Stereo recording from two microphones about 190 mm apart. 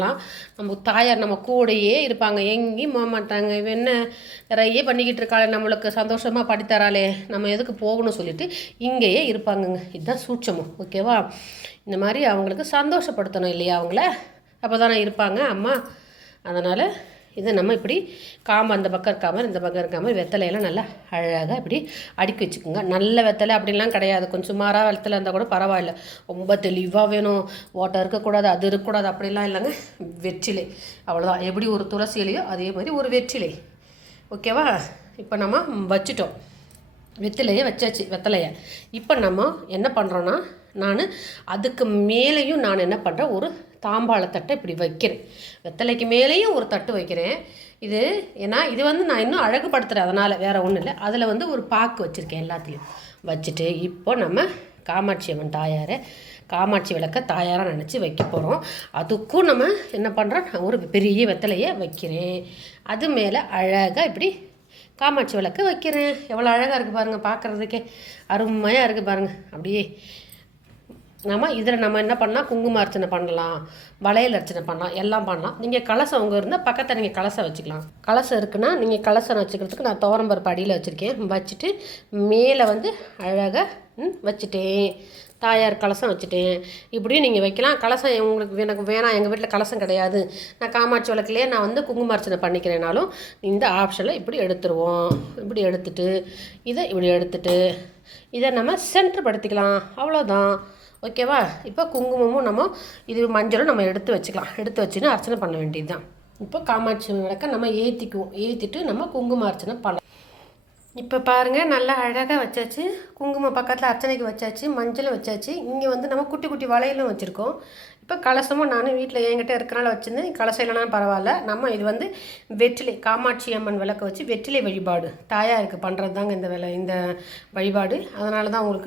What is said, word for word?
நம்ம தாயார் நம்ம கூடையே இருப்பாங்க, எங்கேயும் போக மாட்டாங்க. இவன் என்ன நிறைய பண்ணிக்கிட்டு இருக்காளே, நம்மளுக்கு சந்தோஷமாக படித்தராளே, நம்ம எதுக்கு போகணும்னு சொல்லிட்டு இங்கேயே இருப்பாங்கங்க. இதுதான் சூட்சமம், ஓகேவா? இந்த மாதிரி அவங்களுக்கு சந்தோஷப்படுத்தணும் இல்லையா அவங்கள, அப்போ தானே இருப்பாங்க அம்மா. அதனால் இதை நம்ம இப்படி காம்பு அந்த பக்கம் இருக்காமல் இந்த பக்கம் இருக்காமல் வெத்தலையெல்லாம் நல்லா அழகாக இப்படி அடுக்கி வச்சுக்கோங்க. நல்ல வெத்தலை அப்படின்லாம் கிடையாது, கொஞ்சம் சுமாராக வெத்தலை இருந்தால் கூட பரவாயில்ல. ரொம்ப தெளிவாக வேணும், ஓட்டை இருக்கக்கூடாது, அது இருக்கக்கூடாது அப்படிலாம் இல்லைங்க. வெற்றிலை அவ்வளோதான். எப்படி ஒரு துளசி இலையோ அதே மாதிரி ஒரு வெற்றிலை, ஓகேவா? இப்போ நம்ம வச்சுட்டோம், வெத்திலையை வச்சாச்சு, வெத்தலையை. இப்போ நம்ம என்ன பண்ணுறோன்னா, நான் அதுக்கு மேலேயும் நான் என்ன பண்ணுறேன், ஒரு தாம்பாளத்தட்டை இப்படி வைக்கிறேன். வெத்தலைக்கு மேலேயும் ஒரு தட்டு வைக்கிறேன். இது ஏன்னா இது வந்து நான் இன்னும் அழகுபடுத்துகிறேன், அதனால் வேறு ஒன்றும் இல்லை. அதில் வந்து ஒரு பாக்கு வச்சுருக்கேன், எல்லாத்தையும் வச்சுட்டு இப்போ நம்ம காமாட்சி அம்மன் தாயாரை, காமாட்சி விளக்க தாயாராக நினச்சி வைக்க போகிறோம். அதுக்கும் நம்ம என்ன பண்ணுறோம், நான் ஒரு பெரிய வெத்தலையை வைக்கிறேன். அது மேலே அழகாக இப்படி காமாட்சி விளக்க வைக்கிறேன். எவ்வளோ அழகாக இருக்குது பாருங்கள், பார்க்குறதுக்கே அருமையாக இருக்குது பாருங்கள். அப்படியே நம்ம இதில் நம்ம என்ன பண்ணால் குங்கும அர்ச்சனை பண்ணலாம், வளையல் அர்ச்சனை பண்ணலாம், எல்லாம் பண்ணலாம். நீங்கள் கலசம் அவங்க இருந்தால் பக்கத்தில் நீங்கள் கலசம் வச்சுக்கலாம். கலசம் இருக்குன்னா நீங்கள் கலசம் வச்சுக்கிறதுக்கு நான் துவரம்பருப்பு அடியில் வச்சுருக்கேன். வச்சுட்டு மேலே வந்து அழகாக வச்சுட்டேன், தாயார் கலசம் வச்சுட்டேன். இப்படியும் நீங்கள் வைக்கலாம். கலசம் உங்களுக்கு எனக்கு வேணாம், எங்கள் வீட்டில் கலசம் கிடையாது, நான் காமாட்சி விளக்குலேயே நான் வந்து குங்கும அர்ச்சனை பண்ணிக்கிறேனாலும் இந்த ஆப்ஷனில் இப்படி எடுத்துருவோம். இப்படி எடுத்துட்டு இதை இப்படி எடுத்துட்டு இதை நம்ம சென்டர் படுத்திக்கலாம், அவ்வளோதான், ஓகேவா? இப்போ குங்குமமும் நம்ம இது மஞ்சளும் நம்ம எடுத்து வச்சுக்கலாம். எடுத்து வச்சுன்னு அர்ச்சனை பண்ண வேண்டியது தான். இப்போ காமாட்சி விளக்க நம்ம ஏற்றிக்குவோம். ஏற்றிட்டு நம்ம குங்கும அர்ச்சனை பண்ணலாம். இப்போ பாருங்கள், நல்லா அழகாக வச்சாச்சு. குங்குமம் பக்கத்தில் அர்ச்சனைக்கு வச்சாச்சு, மஞ்சளும் வச்சாச்சு. இங்கே வந்து நம்ம குட்டி குட்டி வளையலும் வச்சுருக்கோம். இப்போ கலசமும் நான் வீட்டில் என்கிட்ட இருக்கிறனால வச்சுருந்தேன். கலசம் இல்லைனாலும் பரவாயில்ல. நம்ம இது வந்து வெற்றிலை, காமாட்சி அம்மன் விளக்க வச்சு வெற்றிலை வழிபாடு தாயாருக்கு பண்ணுறது தாங்க இந்த வேலை, இந்த வழிபாடு. அதனால தான் உங்களுக்கு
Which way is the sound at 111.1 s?
Centre (ahead or behind).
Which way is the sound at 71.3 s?
Centre (ahead or behind).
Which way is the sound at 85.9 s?
5° left (ahead or behind).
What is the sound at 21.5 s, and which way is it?
A woman's voice, centre (ahead or behind).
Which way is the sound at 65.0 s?
Centre (ahead or behind).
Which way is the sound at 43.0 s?
5° left (ahead or behind).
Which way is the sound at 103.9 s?
25° right (ahead or behind).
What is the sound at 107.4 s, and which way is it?
A woman's voice, 5° right (ahead or behind).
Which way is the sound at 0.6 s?
5° right (ahead or behind).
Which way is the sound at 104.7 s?
5° left (ahead or behind).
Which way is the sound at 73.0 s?
Centre (ahead or behind).